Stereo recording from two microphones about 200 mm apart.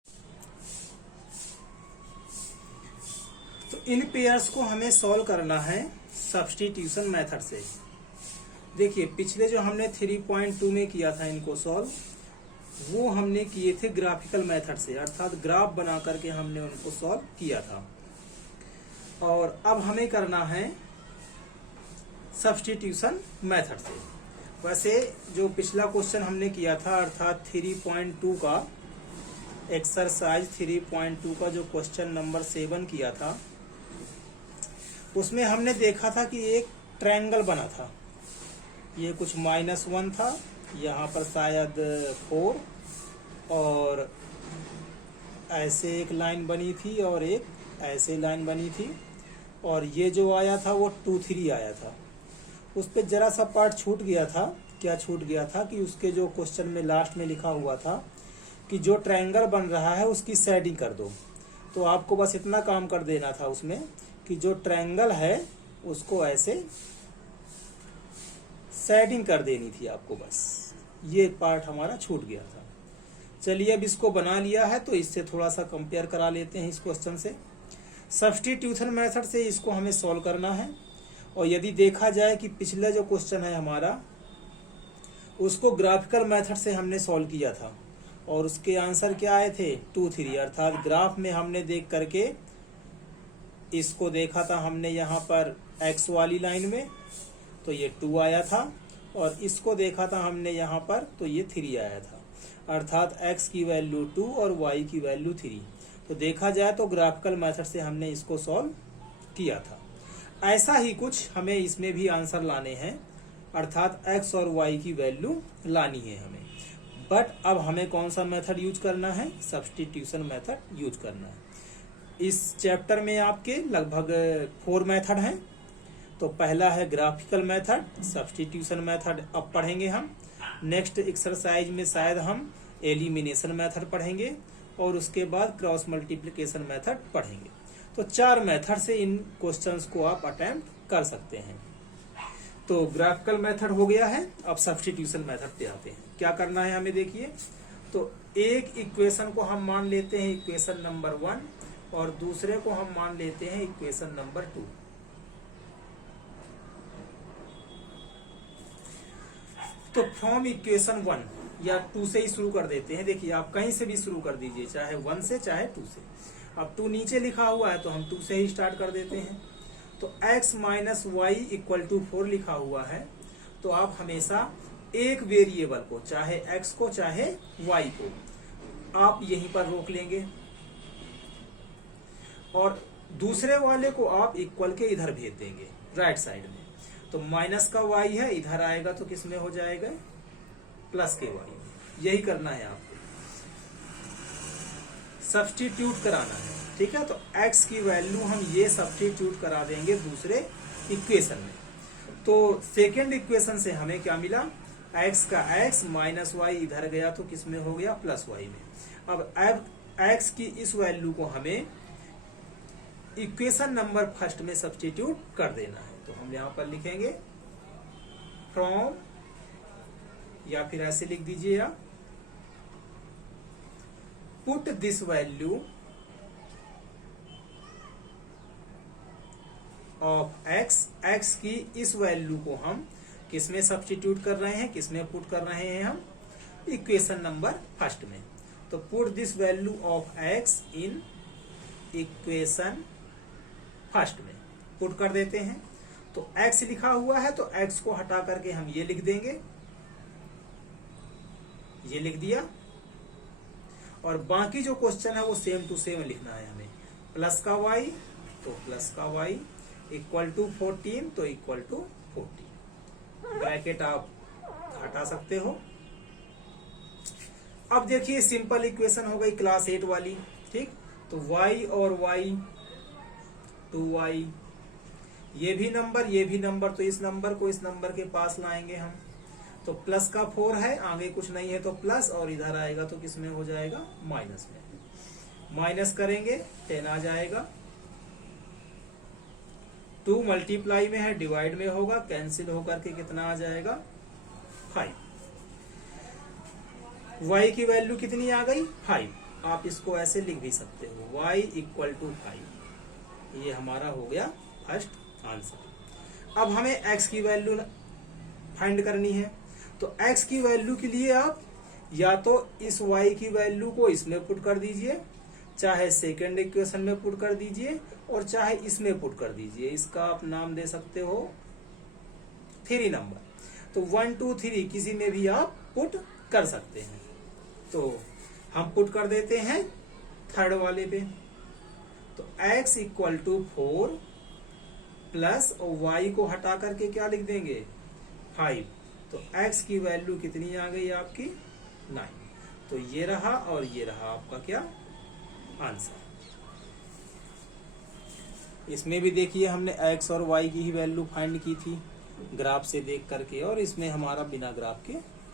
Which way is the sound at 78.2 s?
40° left (ahead or behind).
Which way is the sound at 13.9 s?
50° left (ahead or behind).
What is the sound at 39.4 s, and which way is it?
Speech, 30° left (ahead or behind).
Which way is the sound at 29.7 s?
45° left (ahead or behind).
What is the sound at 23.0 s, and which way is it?
Speech, 55° left (ahead or behind).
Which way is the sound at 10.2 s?
50° left (ahead or behind).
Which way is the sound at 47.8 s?
30° left (ahead or behind).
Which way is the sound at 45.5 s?
30° left (ahead or behind).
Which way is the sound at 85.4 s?
35° left (ahead or behind).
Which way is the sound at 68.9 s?
30° left (ahead or behind).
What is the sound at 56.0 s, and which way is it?
Speech, 35° left (ahead or behind).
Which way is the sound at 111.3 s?
40° left (ahead or behind).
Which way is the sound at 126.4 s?
35° left (ahead or behind).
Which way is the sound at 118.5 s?
40° left (ahead or behind).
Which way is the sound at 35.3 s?
40° left (ahead or behind).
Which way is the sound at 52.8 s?
30° left (ahead or behind).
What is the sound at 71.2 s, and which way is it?
Speech, 35° left (ahead or behind).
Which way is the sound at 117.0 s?
35° left (ahead or behind).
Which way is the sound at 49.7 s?
30° left (ahead or behind).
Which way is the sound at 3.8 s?
50° left (ahead or behind).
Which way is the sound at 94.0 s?
30° left (ahead or behind).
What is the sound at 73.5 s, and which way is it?
Speech, 30° left (ahead or behind).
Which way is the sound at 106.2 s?
30° left (ahead or behind).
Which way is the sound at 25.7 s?
60° left (ahead or behind).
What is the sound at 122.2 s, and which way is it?
Speech, 35° left (ahead or behind).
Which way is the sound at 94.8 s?
35° left (ahead or behind).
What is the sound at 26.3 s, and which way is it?
Speech, 45° left (ahead or behind).